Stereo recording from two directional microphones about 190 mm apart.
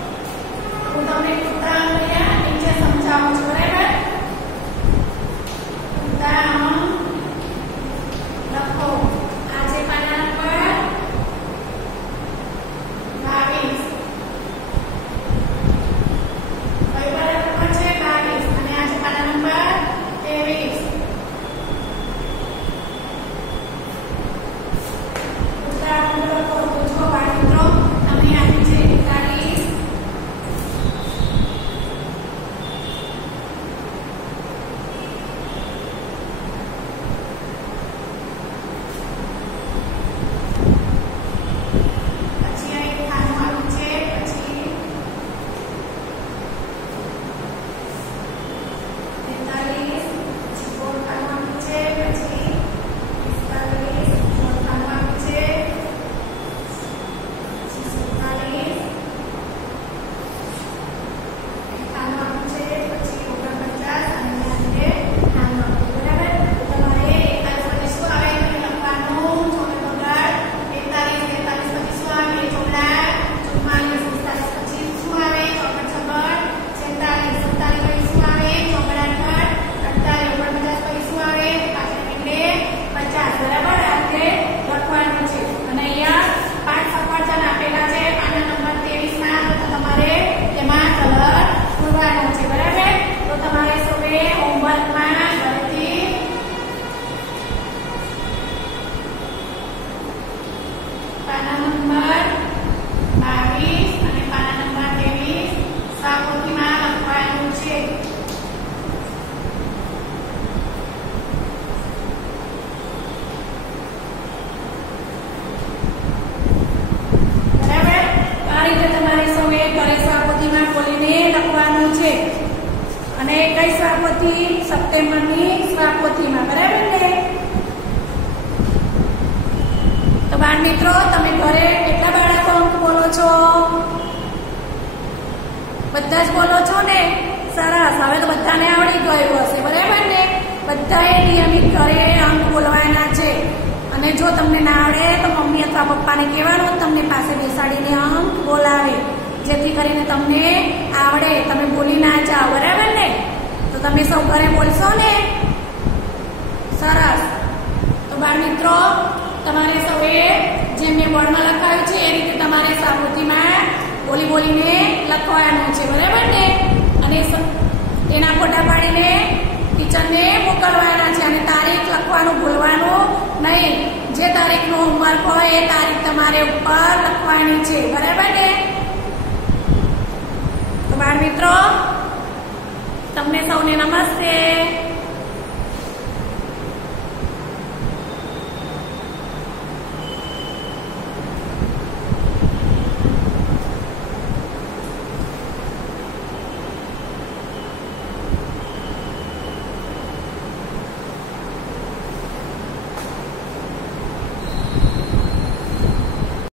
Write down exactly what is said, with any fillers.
હું તમને એક ઉદાહરણ નીચે સમજાવું છું, બરાબર? ઉદાહરણ લખો. આજે પાના પર બાવીસ. કઈ પાના નંબર છે? બાવીસ. અને આજે પાના નંબર ત્રેવીસ. ઉદાહરણ લખો. તો જો બાળકો તમને આપી છે એકતાલીસ, કઈ સ્વાપોથી? સપ્ટેમ્બરની સ્વાપોથીમાં, બરાબર ને? તો બાળ મિત્રો, તમે ઘરે કેટલા બાળકો અંક બોલો છો? બધા જ બોલો છો ને? સરસ. હવે તો બધાને આવડી ગયું હશે, બરાબર ને? બધાએ નિયમિત ઘરે અંક બોલવાના છે. અને જો તમને ના આવડે તો મમ્મી અથવા પપ્પાને કહેવાનું તમને પાસે બેસાડીને અંક બોલાવે, જેથી કરીને તમને આવડે, તમે બોલી ના જાઓ, બરાબર ને? તો તમે સૌ ઘરે બોલશો ને? સરસ. તો બાળ મિત્રો, તમારે સૌએ જેમ મેં બોર્ડમાં લખાવ્યું છે એ રીતે તમારે સાબુતીમાં બોલી બોલીને લખવાનું છે, બરાબર ને? અને એના ફોટા પાડીને ટીચરને મોકલવાના છે. અને તારીખ લખવાનું ભૂલવાનું નહીં. જે તારીખનું હોમવર્ક હોય એ તારીખ તમારે ઉપર લખવાની છે, બરાબર ને? તો બાળ મિત્રો, તમને સૌને નમસ્તે.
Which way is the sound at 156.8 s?
15° left (ahead or behind).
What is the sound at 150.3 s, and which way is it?
A woman's voice, 15° left (ahead or behind).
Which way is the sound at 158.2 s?
25° left (ahead or behind).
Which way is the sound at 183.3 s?
10° left (ahead or behind).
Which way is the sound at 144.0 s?
15° left (ahead or behind).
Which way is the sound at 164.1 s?
15° left (ahead or behind).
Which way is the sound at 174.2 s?
15° left (ahead or behind).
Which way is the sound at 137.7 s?
10° left (ahead or behind).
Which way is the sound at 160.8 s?
25° left (ahead or behind).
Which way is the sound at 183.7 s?
10° left (ahead or behind).